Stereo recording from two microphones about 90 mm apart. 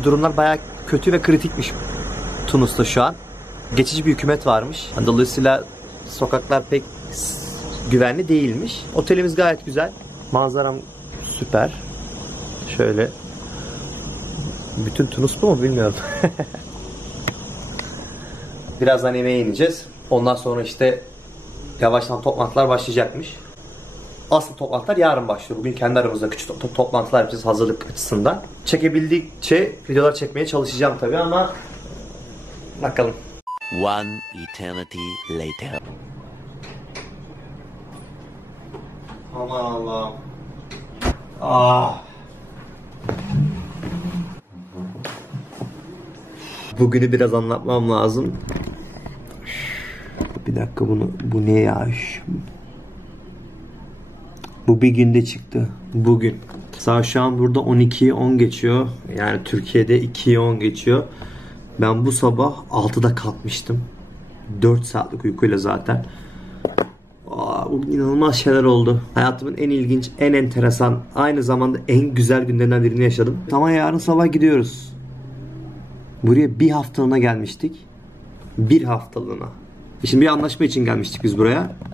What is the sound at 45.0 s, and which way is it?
Music, 20° left (ahead or behind).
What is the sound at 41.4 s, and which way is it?
Speech, 25° left (ahead or behind).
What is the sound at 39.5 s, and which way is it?
A man's voice, 20° left (ahead or behind).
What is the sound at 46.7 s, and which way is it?
Speech, 10° left (ahead or behind).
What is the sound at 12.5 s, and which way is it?
Speech, 20° right (ahead or behind).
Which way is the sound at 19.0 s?
5° right (ahead or behind).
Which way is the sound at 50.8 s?
20° left (ahead or behind).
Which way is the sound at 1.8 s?
25° right (ahead or behind).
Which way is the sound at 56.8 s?
10° right (ahead or behind).